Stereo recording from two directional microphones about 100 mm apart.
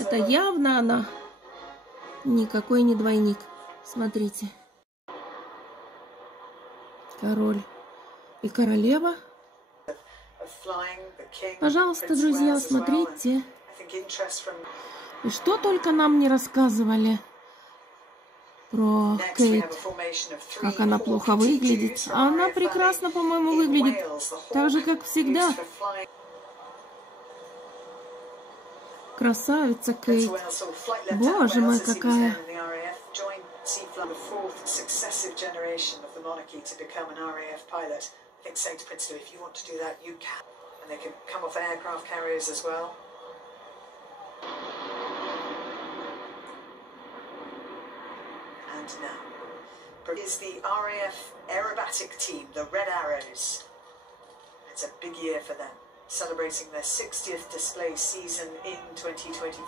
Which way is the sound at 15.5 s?
35° right (ahead or behind).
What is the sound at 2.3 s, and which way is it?
Speech, 45° right (ahead or behind).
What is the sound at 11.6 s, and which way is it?
Speech, 30° right (ahead or behind).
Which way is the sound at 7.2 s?
35° right (ahead or behind).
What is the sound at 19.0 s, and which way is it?
Speech, 40° right (ahead or behind).